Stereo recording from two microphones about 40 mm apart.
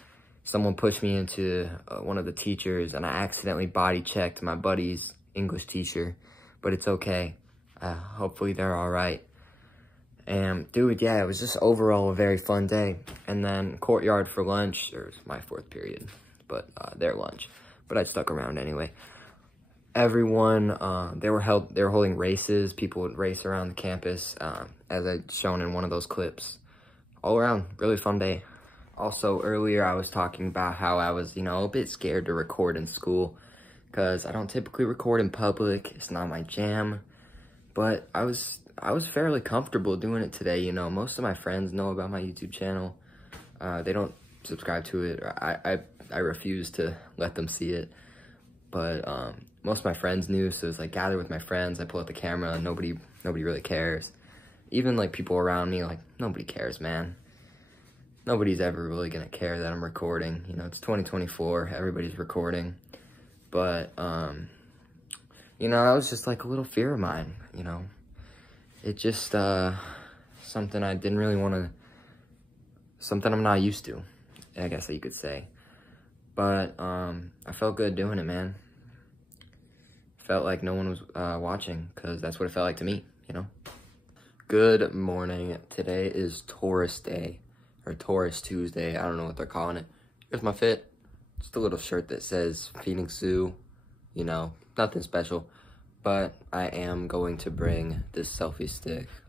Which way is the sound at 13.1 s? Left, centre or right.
Left.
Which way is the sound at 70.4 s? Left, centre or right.
Left.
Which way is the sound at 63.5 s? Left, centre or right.
Left.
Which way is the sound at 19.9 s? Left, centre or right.
Left.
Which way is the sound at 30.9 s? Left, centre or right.
Left.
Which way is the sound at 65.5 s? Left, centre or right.
Left.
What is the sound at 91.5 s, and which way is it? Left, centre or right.
Speech, left.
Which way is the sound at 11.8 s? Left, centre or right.
Left.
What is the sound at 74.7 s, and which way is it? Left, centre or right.
Speech, left.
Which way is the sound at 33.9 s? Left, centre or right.
Left.